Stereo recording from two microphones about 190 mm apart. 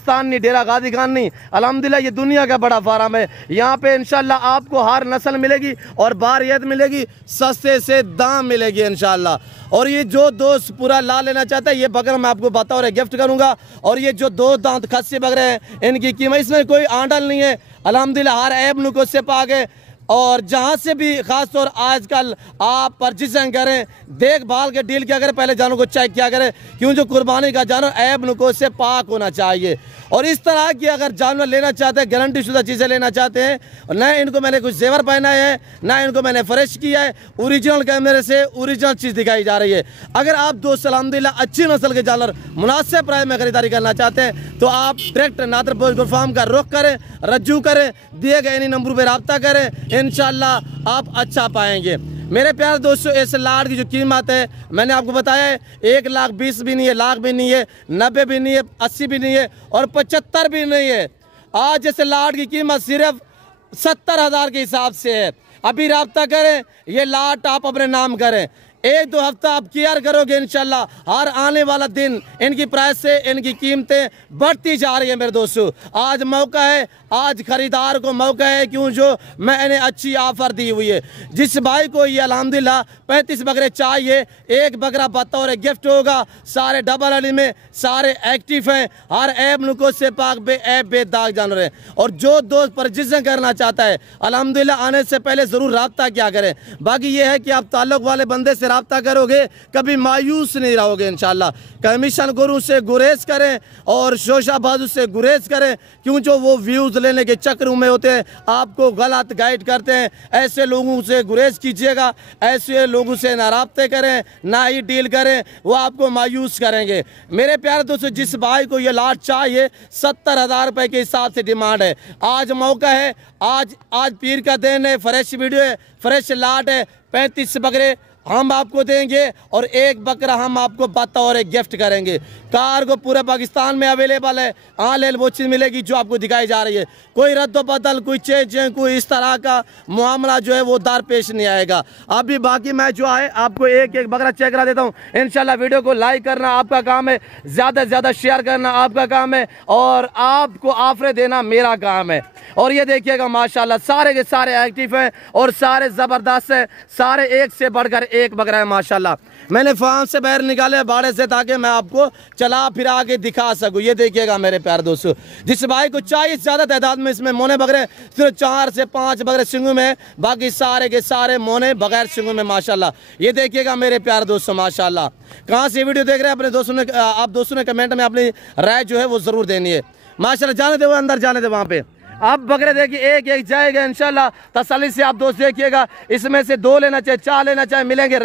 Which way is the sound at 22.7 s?
10° right (ahead or behind).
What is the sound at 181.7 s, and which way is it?
A man's voice, 10° left (ahead or behind).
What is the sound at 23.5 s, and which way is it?
Speech, 10° right (ahead or behind).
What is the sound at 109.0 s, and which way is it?
Speech, 15° right (ahead or behind).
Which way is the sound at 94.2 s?
15° right (ahead or behind).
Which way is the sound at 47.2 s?
15° right (ahead or behind).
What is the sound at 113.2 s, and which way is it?
Speech, 15° right (ahead or behind).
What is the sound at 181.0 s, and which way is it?
A man's voice, 20° right (ahead or behind).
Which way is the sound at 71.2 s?
15° right (ahead or behind).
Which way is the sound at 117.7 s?
10° right (ahead or behind).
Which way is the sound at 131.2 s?
15° right (ahead or behind).